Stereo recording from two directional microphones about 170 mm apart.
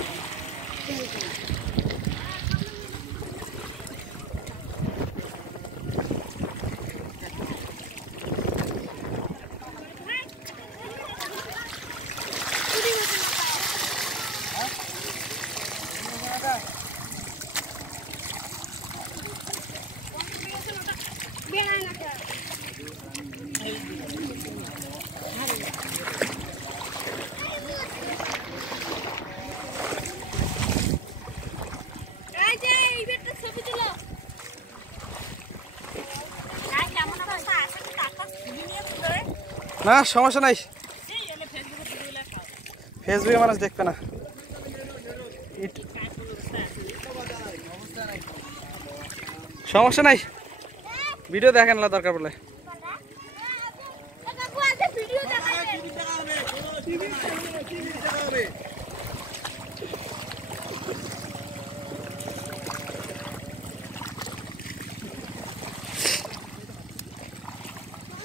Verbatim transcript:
না সমস্যা নাই, ফেসবুকে মানুষ দেখবে না। সমস্যা নাই, ভিডিও দেখেন না দরকার পড়লে।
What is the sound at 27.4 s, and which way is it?
Splash, 25° left (ahead or behind).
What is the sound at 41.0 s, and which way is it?
Boat, 40° left (ahead or behind).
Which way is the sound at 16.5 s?
15° left (ahead or behind).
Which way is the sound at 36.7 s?
10° left (ahead or behind).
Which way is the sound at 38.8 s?
20° left (ahead or behind).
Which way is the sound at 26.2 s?
5° right (ahead or behind).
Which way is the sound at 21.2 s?
50° left (ahead or behind).